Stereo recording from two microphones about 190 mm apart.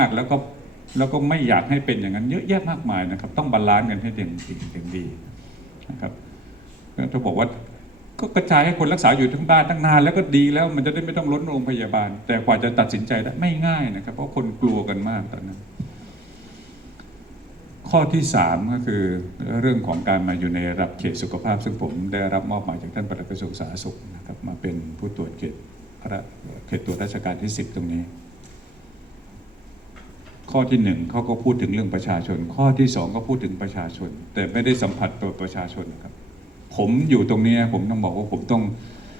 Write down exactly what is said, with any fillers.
แล้วก็แล้วก็ไม่อยากให้เป็นอย่างนั้นเยอะแยะมากมายนะครับต้องบาลานซ์กันให้เต็มที่เต็มดีนะครับถ้าบอกว่าก็กระจายให้คนรักษาอยู่ทั้งบ้านตั้งนานแล้วก็ดีแล้วมันจะได้ไม่ต้องล้นโรงพยาบาลแต่กว่าจะตัดสินใจได้ไม่ง่ายนะครับเพราะคนกลัวกันมากตอนนั้นข้อที่สามก็คือเรื่องของการมาอยู่ในระดับเขตสุขภาพซึ่งผมได้รับมอบหมายจากท่านปลัดกระทรวงสาธารณสุขนะครับมาเป็นผู้ตรวจเขตเขตตรวจราชการที่สิบตรงนี้ข้อที่หนึ่งเขาก็พูดถึงเรื่องประชาชนข้อที่สองก็พูดถึงประชาชนแต่ไม่ได้สัมผัสตัวประชาชนครับผมอยู่ตรงนี้ผมต้องบอกว่าผมต้อง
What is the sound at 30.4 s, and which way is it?
A man's voice, 55° right (ahead or behind).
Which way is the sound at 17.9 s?
55° right (ahead or behind).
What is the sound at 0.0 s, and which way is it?
A man's voice, 55° right (ahead or behind).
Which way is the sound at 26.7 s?
55° right (ahead or behind).